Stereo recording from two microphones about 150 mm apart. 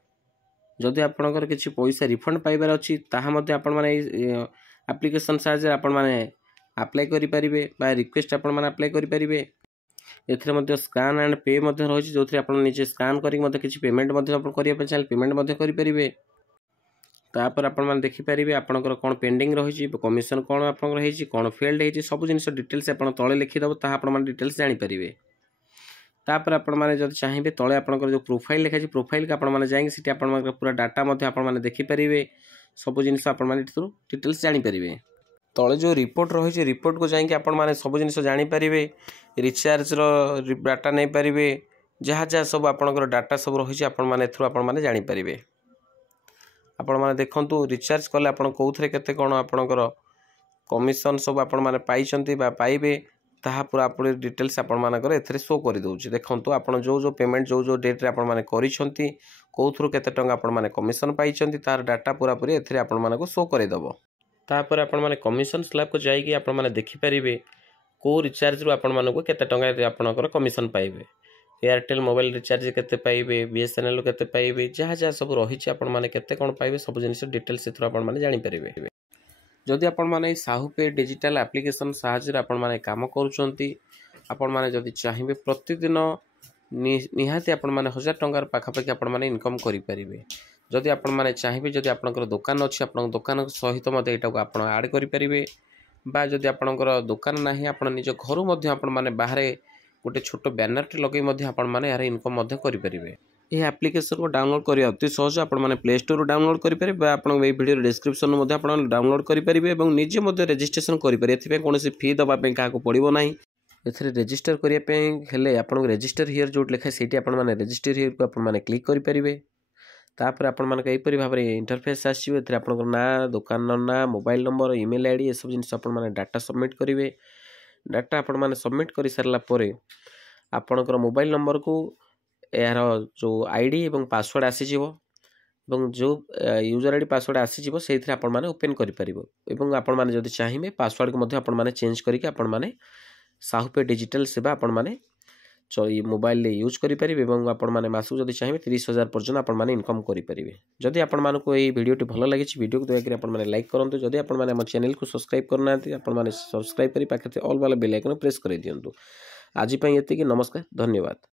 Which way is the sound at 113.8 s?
25° left (ahead or behind).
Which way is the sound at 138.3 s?
5° left (ahead or behind).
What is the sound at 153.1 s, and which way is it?
Speech, 5° left (ahead or behind).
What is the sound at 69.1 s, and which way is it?
Speech, 10° left (ahead or behind).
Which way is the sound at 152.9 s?
20° left (ahead or behind).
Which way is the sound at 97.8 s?
20° left (ahead or behind).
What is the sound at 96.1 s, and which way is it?
Speech, 20° left (ahead or behind).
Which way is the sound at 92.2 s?
25° left (ahead or behind).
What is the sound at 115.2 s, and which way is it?
Speech, 20° left (ahead or behind).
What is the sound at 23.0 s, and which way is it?
Speech, 10° left (ahead or behind).